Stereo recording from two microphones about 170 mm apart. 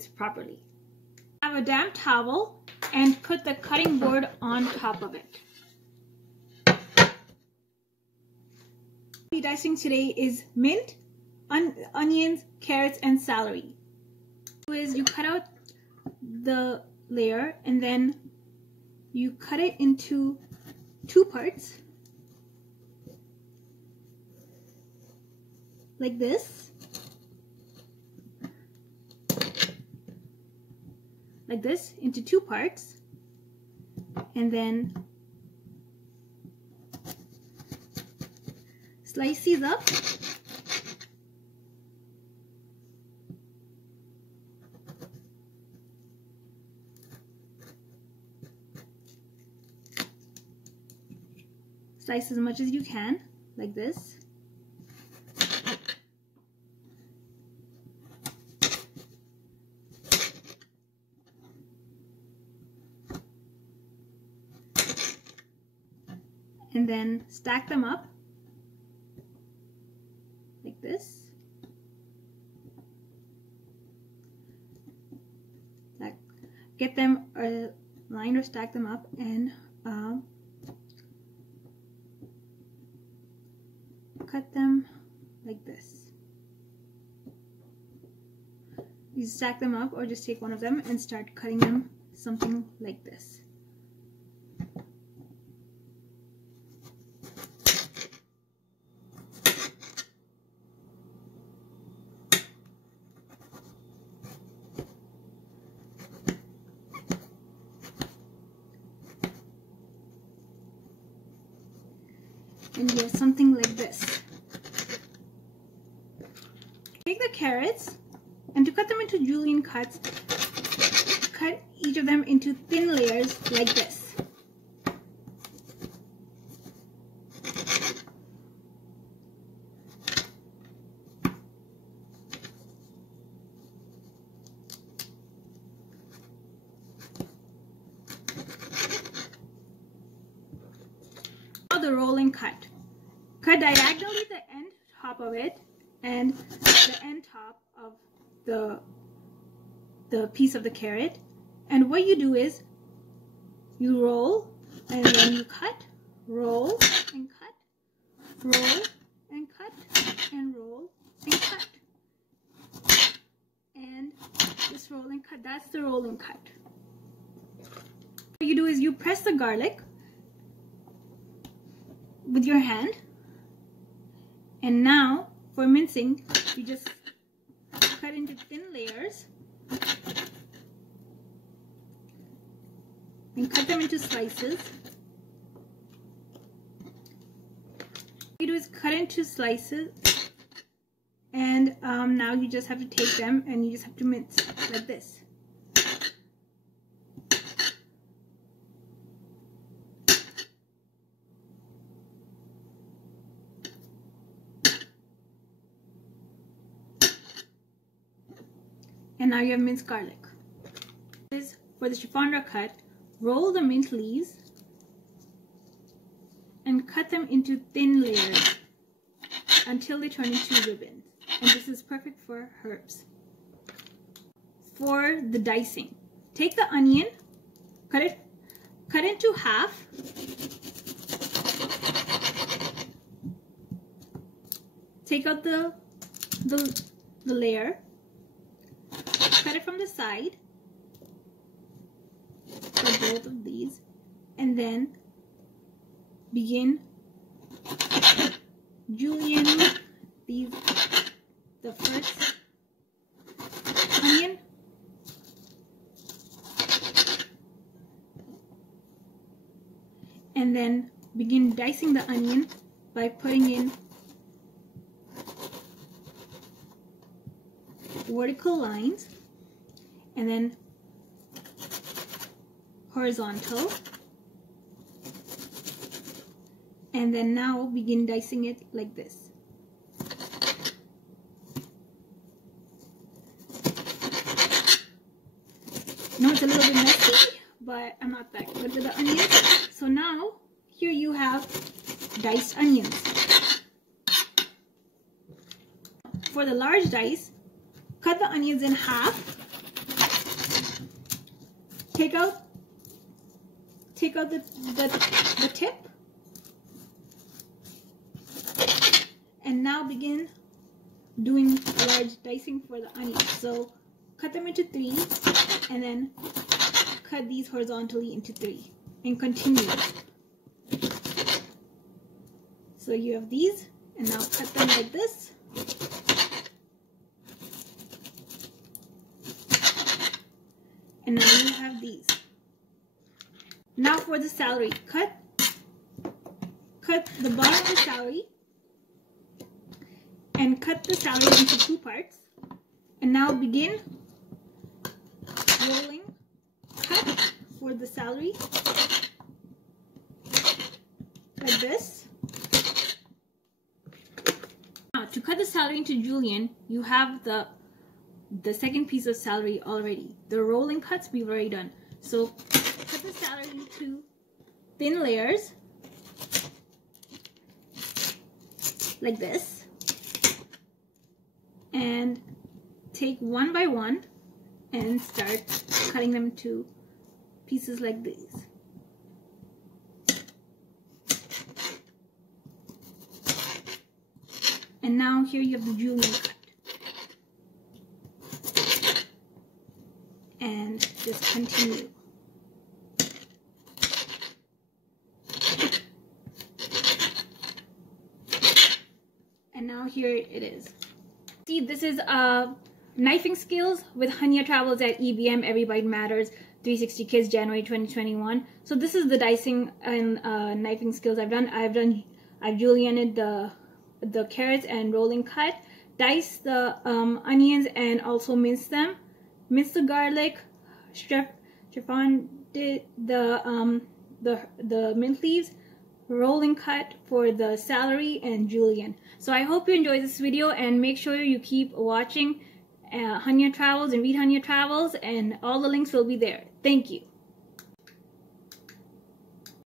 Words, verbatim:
properly. Have a damp towel and put the cutting board on top of it. What I'm dicing today is mint, on onions, carrots, and celery. What you do is you cut out the layer and then you cut it into two parts like this, like this into two parts, and then slice these up slice as much as you can like this. And then stack them up like this. Stack, get them uh, lined or stack them up, and um, cut them like this. You stack them up, or just take one of them and start cutting them something like this. And you have something like this. Take the carrots, and to cut them into julienne cuts, cut each of them into thin layers like this. Now the rolling cut. Cut diagonally the end top of it and the end top of the, the piece of the carrot. And what you do is you roll and then you cut, roll and cut, roll and cut, and roll and cut. And just roll and cut. That's the rolling cut. What you do is you press the garlic with your hand. And now, for mincing, you just cut into thin layers and cut them into slices. What you do is cut into slices, and um, now you just have to take them and you just have to mince like this. And now you have minced garlic. This is for the chiffonade cut. Roll the mint leaves and cut them into thin layers until they turn into ribbons. And this is perfect for herbs. For the dicing, take the onion, cut it, cut into half. Take out the the, the layer. Cut it from the side for both of these, and then begin julienning these, the first onion, and then begin dicing the onion by putting in vertical lines and then horizontal, and then now begin dicing it like this. Now it's a little bit messy, but I'm not that good with the onions. So now here you have diced onions. For the large dice, cut the onions in half. Take out, take out the, the, the tip. And now begin doing large dicing for the onions. So cut them into three and then cut these horizontally into three and continue. So you have these, and now cut them like this. And now you have these. Now for the celery, cut, cut the bottom of the celery and cut the celery into two parts. And now begin rolling, cut for the celery like this. Now to cut the celery into julienne, you have the the second piece of celery already. The rolling cuts we've already done. So cut the celery into thin layers like this, and take one by one and start cutting them into pieces like these. And now here you have the julienne cut. And just continue. And now here it is. See, this is uh, knifing skills with Hania Travels at E B M. Every Bite Matters. three sixty Kids, January twenty twenty-one. So this is the dicing and uh, knifing skills I've done. I've done, I've julienned the the carrots and rolling cut, diced the um, onions and also minced them. Mince the garlic, Stefan did the um the the mint leaves, rolling cut for the celery and julienne. So I hope you enjoyed this video, and make sure you keep watching uh, Hania Travels and read Hania Travels, and all the links will be there. Thank you.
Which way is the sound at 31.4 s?
10° left (ahead or behind).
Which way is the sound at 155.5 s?
10° left (ahead or behind).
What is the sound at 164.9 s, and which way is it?
Speech, 10° left (ahead or behind).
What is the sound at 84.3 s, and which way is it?
Speech, 10° left (ahead or behind).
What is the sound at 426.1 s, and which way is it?
Speech, 10° left (ahead or behind).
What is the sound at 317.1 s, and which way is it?
A woman's voice, 15° left (ahead or behind).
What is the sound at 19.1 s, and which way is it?
Speech, 15° left (ahead or behind).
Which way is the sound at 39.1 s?
10° left (ahead or behind).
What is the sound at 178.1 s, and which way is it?
Speech, 10° left (ahead or behind).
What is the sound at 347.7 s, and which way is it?
A woman's voice, 15° left (ahead or behind).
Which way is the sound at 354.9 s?
15° left (ahead or behind).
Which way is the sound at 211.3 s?
15° left (ahead or behind).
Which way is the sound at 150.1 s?
10° left (ahead or behind).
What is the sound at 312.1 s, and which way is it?
A woman's voice, 15° left (ahead or behind).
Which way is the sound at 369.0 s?
20° left (ahead or behind).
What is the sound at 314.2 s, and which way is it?
A woman's voice, 15° left (ahead or behind).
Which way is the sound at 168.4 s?
15° left (ahead or behind).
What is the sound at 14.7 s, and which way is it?
Speech, 10° left (ahead or behind).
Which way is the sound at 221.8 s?
15° left (ahead or behind).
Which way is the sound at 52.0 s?
10° left (ahead or behind).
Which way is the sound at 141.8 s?
10° left (ahead or behind).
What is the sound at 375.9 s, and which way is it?
A woman's voice, 20° left (ahead or behind).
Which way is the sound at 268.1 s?
15° left (ahead or behind).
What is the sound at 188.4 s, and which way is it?
A woman's voice, 10° left (ahead or behind).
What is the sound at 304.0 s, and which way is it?
A woman's voice, 15° left (ahead or behind).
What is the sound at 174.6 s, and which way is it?
Speech, 10° left (ahead or behind).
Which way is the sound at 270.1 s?
15° left (ahead or behind).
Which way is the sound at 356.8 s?
15° left (ahead or behind).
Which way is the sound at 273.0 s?
10° left (ahead or behind).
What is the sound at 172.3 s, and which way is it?
Speech, 5° left (ahead or behind).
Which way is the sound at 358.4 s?
15° left (ahead or behind).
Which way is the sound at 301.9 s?
15° left (ahead or behind).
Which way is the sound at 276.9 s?
15° left (ahead or behind).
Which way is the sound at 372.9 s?
15° left (ahead or behind).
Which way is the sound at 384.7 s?
20° left (ahead or behind).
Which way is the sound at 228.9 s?
15° left (ahead or behind).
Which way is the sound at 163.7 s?
15° left (ahead or behind).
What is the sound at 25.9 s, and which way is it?
A woman's voice, 10° left (ahead or behind).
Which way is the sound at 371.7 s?
15° left (ahead or behind).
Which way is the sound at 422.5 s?
10° left (ahead or behind).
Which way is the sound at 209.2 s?
10° left (ahead or behind).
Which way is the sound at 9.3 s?
10° left (ahead or behind).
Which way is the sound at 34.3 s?
10° left (ahead or behind).